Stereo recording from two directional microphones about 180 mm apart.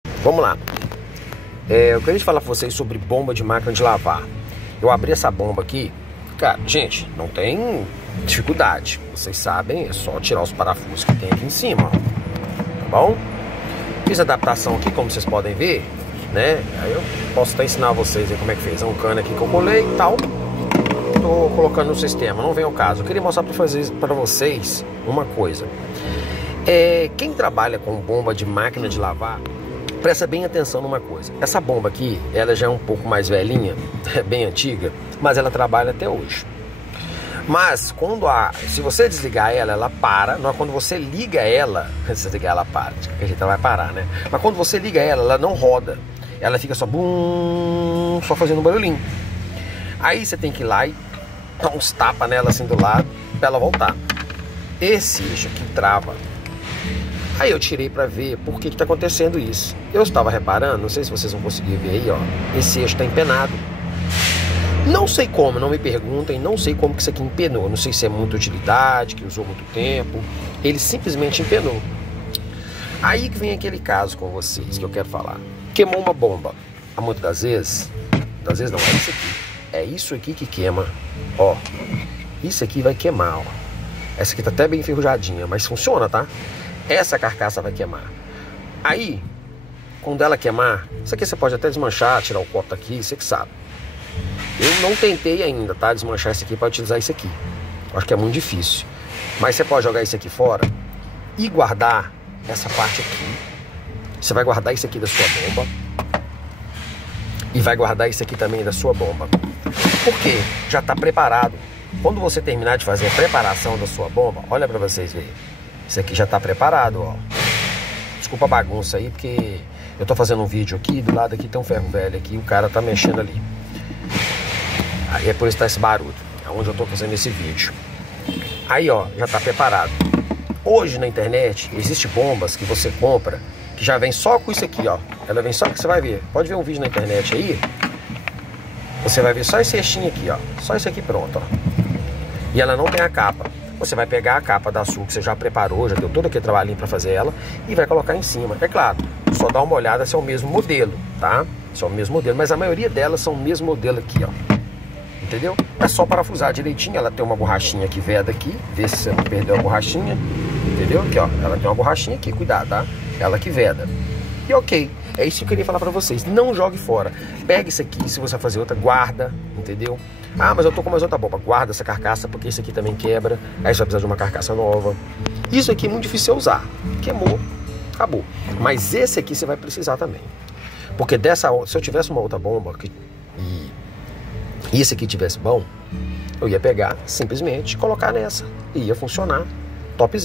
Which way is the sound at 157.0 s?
10° left (ahead or behind).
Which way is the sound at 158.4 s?
15° left (ahead or behind).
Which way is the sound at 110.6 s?
10° right (ahead or behind).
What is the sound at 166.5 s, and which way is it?
Speech, 10° right (ahead or behind).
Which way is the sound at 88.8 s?
5° right (ahead or behind).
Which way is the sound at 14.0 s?
5° right (ahead or behind).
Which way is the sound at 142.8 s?
15° left (ahead or behind).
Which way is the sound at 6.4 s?
10° right (ahead or behind).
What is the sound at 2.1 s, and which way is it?
Speech, 10° right (ahead or behind).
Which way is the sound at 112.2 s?
10° right (ahead or behind).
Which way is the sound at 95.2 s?
5° right (ahead or behind).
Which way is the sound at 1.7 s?
10° left (ahead or behind).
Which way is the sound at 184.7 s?
Centre (ahead or behind).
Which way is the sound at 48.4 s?
5° right (ahead or behind).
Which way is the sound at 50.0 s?
5° right (ahead or behind).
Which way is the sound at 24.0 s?
5° left (ahead or behind).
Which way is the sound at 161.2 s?
10° left (ahead or behind).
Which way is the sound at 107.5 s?
5° right (ahead or behind).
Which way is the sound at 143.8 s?
10° right (ahead or behind).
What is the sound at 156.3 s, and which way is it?
Speech, 5° right (ahead or behind).